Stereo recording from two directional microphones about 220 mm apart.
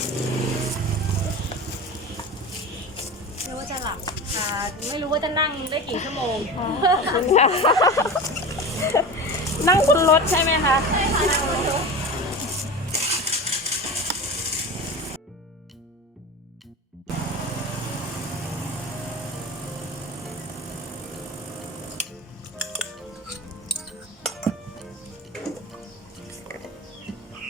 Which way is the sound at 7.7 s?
15° left (ahead or behind).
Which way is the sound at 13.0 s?
30° right (ahead or behind).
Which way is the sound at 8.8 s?
15° left (ahead or behind).